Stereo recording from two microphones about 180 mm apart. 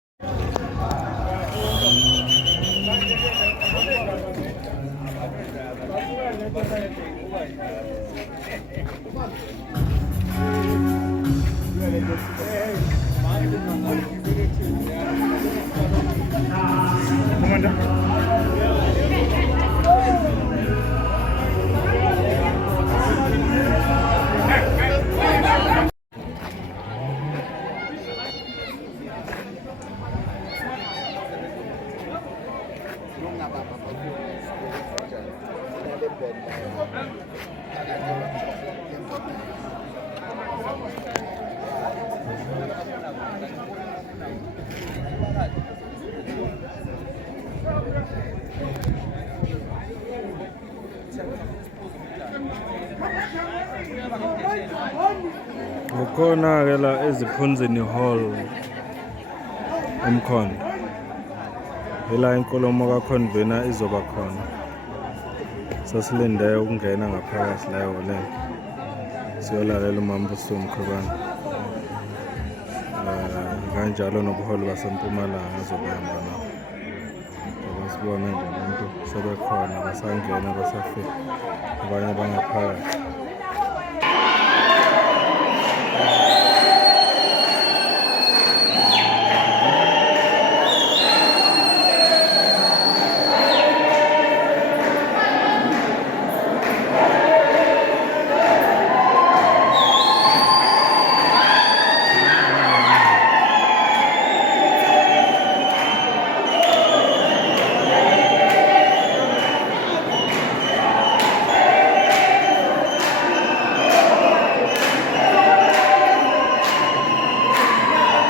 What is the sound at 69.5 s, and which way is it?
A man's voice, 15° right (ahead or behind).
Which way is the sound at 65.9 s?
20° right (ahead or behind).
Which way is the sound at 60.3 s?
5° right (ahead or behind).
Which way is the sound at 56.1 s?
10° right (ahead or behind).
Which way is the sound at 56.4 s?
Centre (ahead or behind).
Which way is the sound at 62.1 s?
10° right (ahead or behind).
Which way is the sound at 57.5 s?
10° right (ahead or behind).